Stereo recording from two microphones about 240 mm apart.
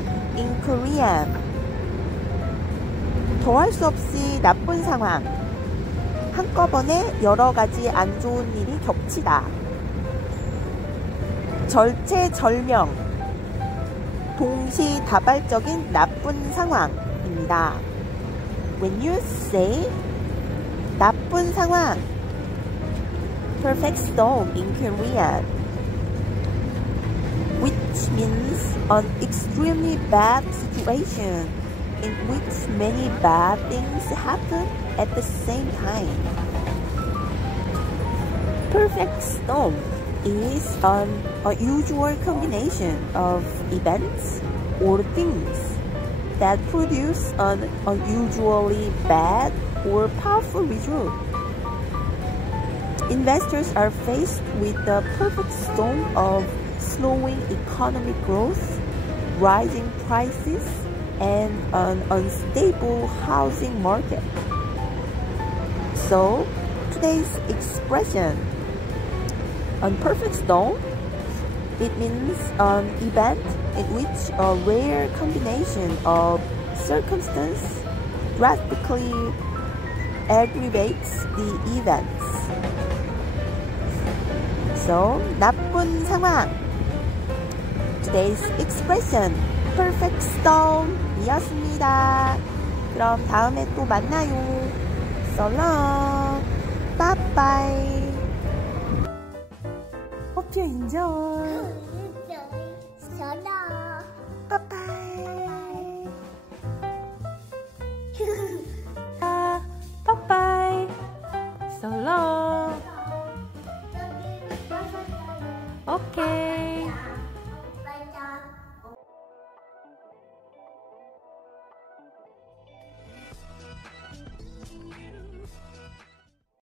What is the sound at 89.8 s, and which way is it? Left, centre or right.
A woman's voice, centre.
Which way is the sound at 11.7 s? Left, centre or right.
Centre.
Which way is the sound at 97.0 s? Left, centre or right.
Centre.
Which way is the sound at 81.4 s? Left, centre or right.
Centre.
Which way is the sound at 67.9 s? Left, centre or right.
Centre.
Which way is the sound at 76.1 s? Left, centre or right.
Centre.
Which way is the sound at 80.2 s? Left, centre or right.
Centre.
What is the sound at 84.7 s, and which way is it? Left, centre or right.
Speech, centre.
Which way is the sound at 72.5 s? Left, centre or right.
Centre.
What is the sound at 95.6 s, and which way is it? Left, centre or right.
Speech, centre.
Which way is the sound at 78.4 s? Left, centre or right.
Centre.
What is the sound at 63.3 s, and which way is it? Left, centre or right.
Speech, centre.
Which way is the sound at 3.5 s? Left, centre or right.
Centre.